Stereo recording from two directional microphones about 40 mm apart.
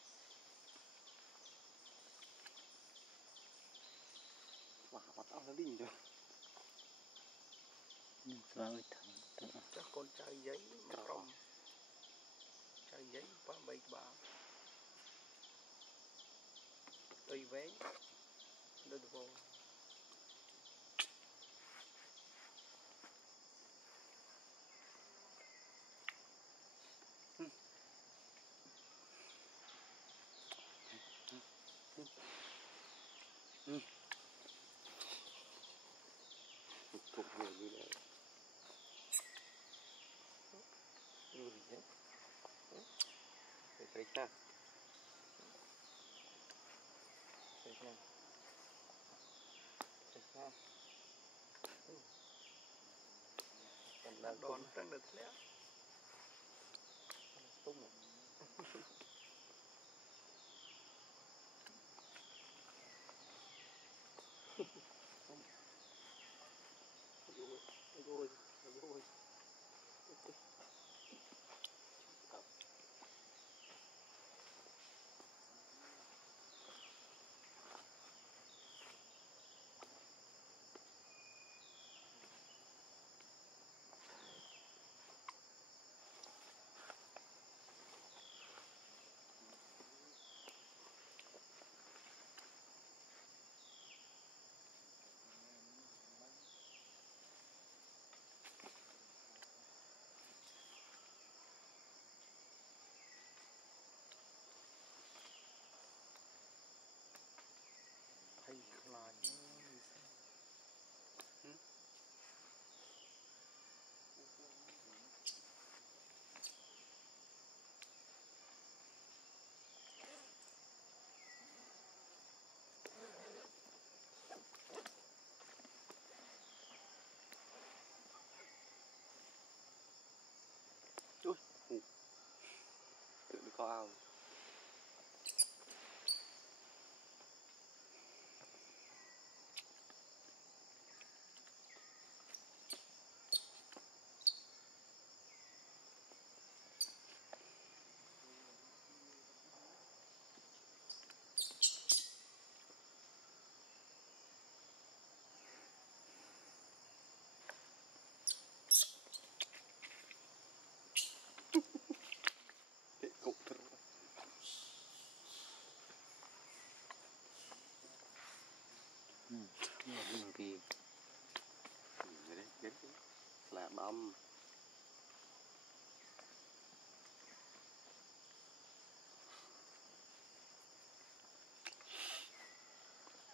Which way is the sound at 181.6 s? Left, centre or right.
Right.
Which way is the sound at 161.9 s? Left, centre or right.
Right.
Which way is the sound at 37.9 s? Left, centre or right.
Right.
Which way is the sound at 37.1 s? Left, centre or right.
Right.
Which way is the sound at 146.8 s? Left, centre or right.
Right.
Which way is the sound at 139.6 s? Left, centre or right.
Right.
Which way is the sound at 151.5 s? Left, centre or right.
Right.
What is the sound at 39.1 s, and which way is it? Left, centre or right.
Insect, right.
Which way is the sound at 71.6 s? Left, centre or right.
Right.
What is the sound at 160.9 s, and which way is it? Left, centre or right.
Rodents, right.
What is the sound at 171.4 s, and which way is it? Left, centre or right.
Insect, right.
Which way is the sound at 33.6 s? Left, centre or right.
Right.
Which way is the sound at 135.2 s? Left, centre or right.
Right.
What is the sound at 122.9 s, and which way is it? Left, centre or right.
Insect, centre.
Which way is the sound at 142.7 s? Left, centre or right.
Right.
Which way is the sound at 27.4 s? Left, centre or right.
Right.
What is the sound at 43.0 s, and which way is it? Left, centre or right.
Cricket, right.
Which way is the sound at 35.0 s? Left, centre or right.
Right.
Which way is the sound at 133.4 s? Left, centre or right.
Right.